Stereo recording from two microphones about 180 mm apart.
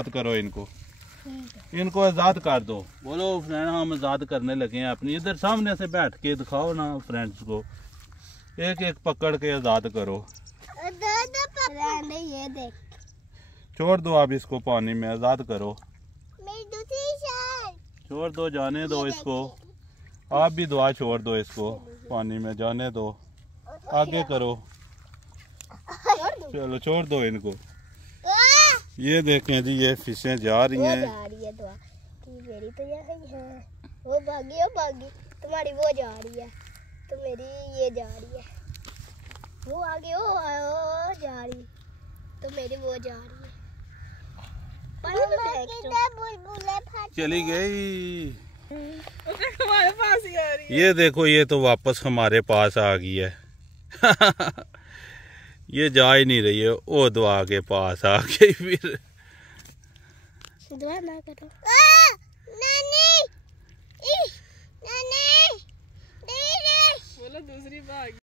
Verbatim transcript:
करो इनको, इनको आज़ाद कर दो। बोलो फ्रेंड हम आज़ाद करने लगे हैं अपनी। इधर सामने से बैठ के दिखाओ ना फ्रेंड्स को, एक एक पकड़ के आज़ाद करो। ये देख, छोड़ दो आप इसको पानी में, आज़ाद करो, छोड़ दो, जाने दो इसको। आप भी दुआ छोड़ दो इसको, पानी में जाने दो, आगे करो। चलो छोड़ दो इनको। ये देखें जी ये फिशें जा रही हैं। जा रही है दुआ की मेरी तो यही है, वो भागी वो भागी, तुम्हारी वो जा रही है तो मेरी ये जा रही है, वो आगे वो, वो जा रही तो मेरी वो जा रही है। चली गई, हमारे पास ही आ रही है। ये देखो ये तो वापस हमारे पास आ गई है। ये जा ही नहीं रही है, वो दुआ के पास आ गई। फिर दुआ ना करो। आ, नानी, नानी, बोलो दूसरी बार।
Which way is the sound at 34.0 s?
45° right (ahead or behind).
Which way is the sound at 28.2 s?
35° right (ahead or behind).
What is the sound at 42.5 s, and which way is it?
A child's voice, 55° right (ahead or behind).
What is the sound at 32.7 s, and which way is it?
A child's voice, 45° right (ahead or behind).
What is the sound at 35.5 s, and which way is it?
A child's voice, 45° right (ahead or behind).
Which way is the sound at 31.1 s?
35° right (ahead or behind).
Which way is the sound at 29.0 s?
50° right (ahead or behind).